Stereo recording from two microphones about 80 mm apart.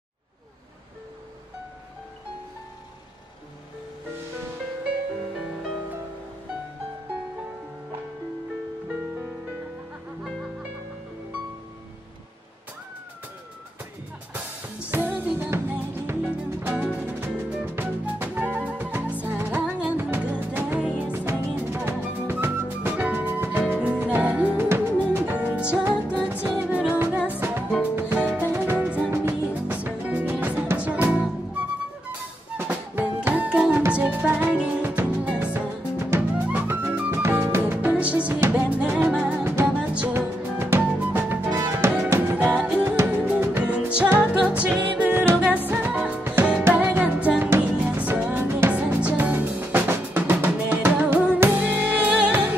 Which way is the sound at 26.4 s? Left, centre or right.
Right.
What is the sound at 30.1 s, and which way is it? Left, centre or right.
Music, centre.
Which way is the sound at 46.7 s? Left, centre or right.
Right.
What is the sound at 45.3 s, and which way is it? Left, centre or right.
Music, right.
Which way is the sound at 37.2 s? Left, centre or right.
Right.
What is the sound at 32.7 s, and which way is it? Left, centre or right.
Music, right.